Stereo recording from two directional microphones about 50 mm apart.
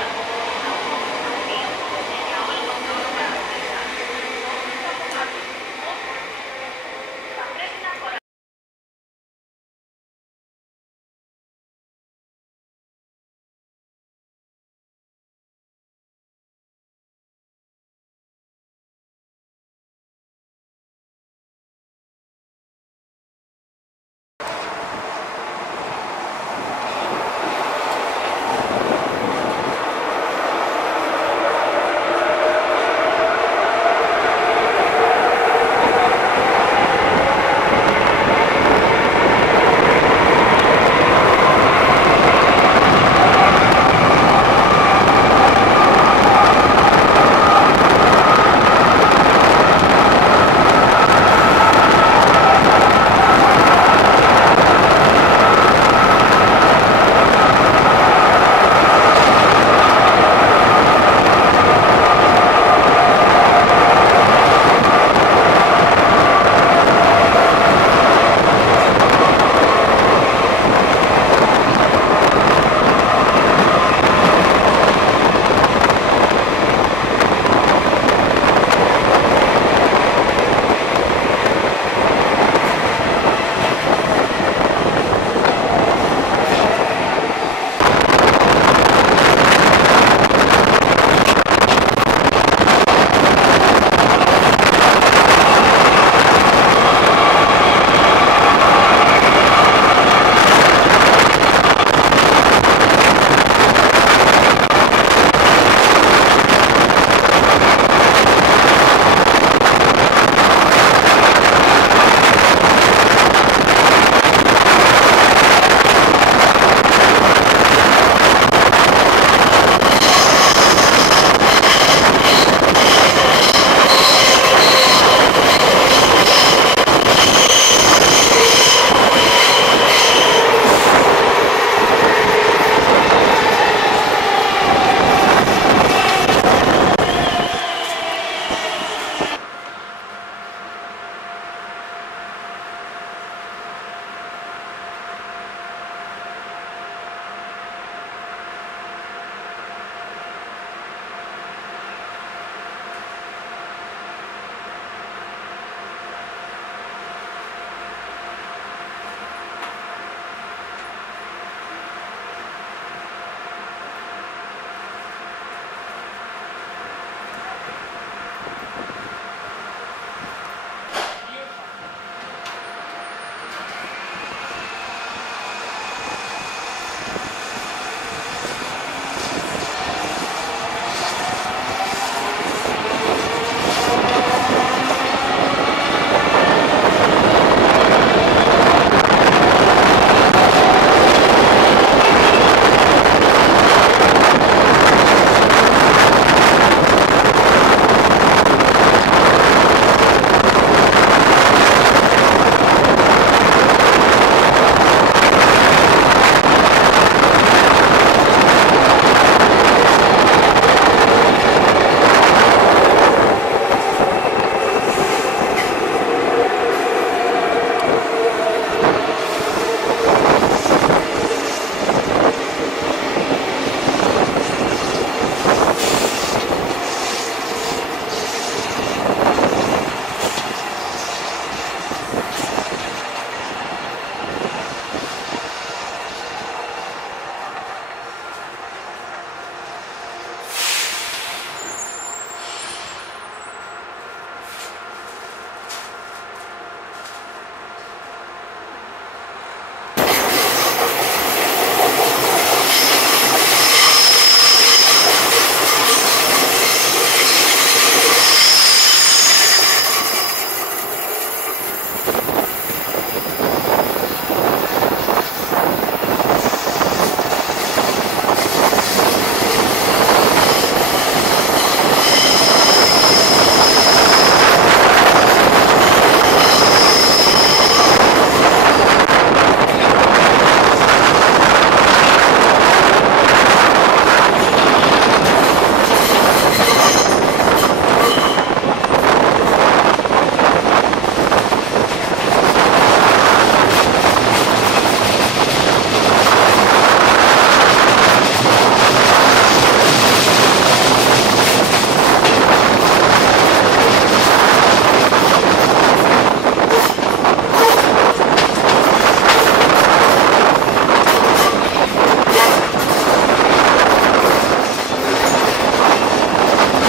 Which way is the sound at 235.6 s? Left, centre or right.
Centre.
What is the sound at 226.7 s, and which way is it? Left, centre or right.
Train, centre.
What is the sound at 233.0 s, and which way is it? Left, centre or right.
Train, centre.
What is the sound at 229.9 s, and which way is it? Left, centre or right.
Vehicle, centre.